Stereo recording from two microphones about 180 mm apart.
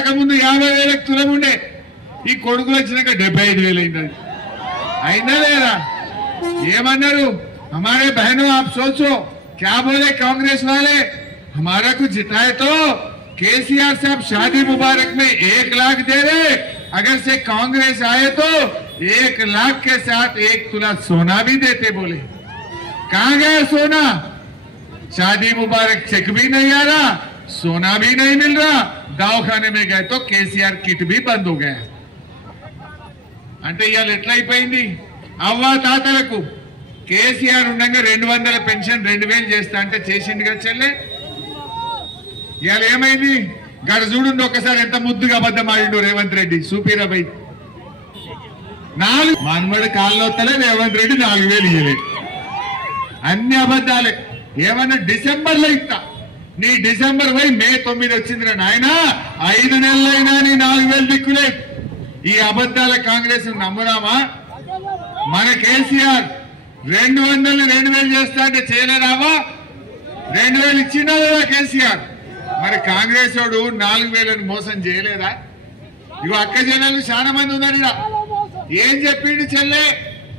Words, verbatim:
ముందు యాభై వేలకు తులం ఉండే ఈ కొడుకులు వచ్చినాక డెబ్బై ఐదు వేలు అయింది అయిందా లేదా ఏమన్నారు हमारे बहनों आप सोचो क्या बोले कांग्रेस वाले हमारा कुछ जिताए तो केसीआर साहब शादी मुबारक में एक लाख दे रहे अगर से कांग्रेस आए तो एक लाख के साथ एक तुला सोना भी देते बोले कहाँ गया सोना शादी मुबारक चेक भी नहीं आ रहा सोना भी नहीं मिल रहा दवाखाने में गए तो केसीआर किट भी बंद हो गया అంటే ఇయాల ఎట్లా అయిపోయింది అవ్వ తాతలకు కేసీఆర్ ఉండగా రెండు వందల పెన్షన్ రెండు వేలు చేస్తా అంటే చేసింది కదా చెల్లె ఇయాల ఏమైంది గడ చూడండి ఒక్కసారి ఎంత ముద్దుగా అబద్ధం ఆడిండు రేవంత్ రెడ్డి సూపీరాబాయ్ నాలుగు మనమడి కాల్లో తలే రేవంత్ రెడ్డి నాలుగు వేలు ఇయ్యలేదు అన్ని అబద్ధాలే ఏమన్నా డిసెంబర్ లో ఇస్తా నీ డిసెంబర్ పోయి మే తొమ్మిది వచ్చింది నాయన ఐదు నెలలైనా నీ నాలుగు వేలు దిక్కులేదు ఈ అబద్ధాల కాంగ్రెస్ నమ్ముదామా మన కేసీఆర్ రెండు వందలు రెండు వేలు చేస్తా అంటే చేయలేరావా రెండు వేలు ఇచ్చినా లేదా కేసీఆర్ మరి కాంగ్రెస్ వాడు నాలుగు వేలను మోసం చేయలేదా ఇవి అక్క జనాలు చాలా మంది ఉన్నారు ఏం చెప్పిండు చెల్లె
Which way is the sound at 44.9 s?
30° right (ahead or behind).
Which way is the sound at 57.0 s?
25° right (ahead or behind).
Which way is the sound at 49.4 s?
30° right (ahead or behind).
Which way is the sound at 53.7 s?
25° right (ahead or behind).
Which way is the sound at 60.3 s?
25° right (ahead or behind).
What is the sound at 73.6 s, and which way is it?
A man's voice, 30° right (ahead or behind).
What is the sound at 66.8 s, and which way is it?
A man's voice, 30° right (ahead or behind).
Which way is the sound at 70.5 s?
25° right (ahead or behind).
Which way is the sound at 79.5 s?
30° right (ahead or behind).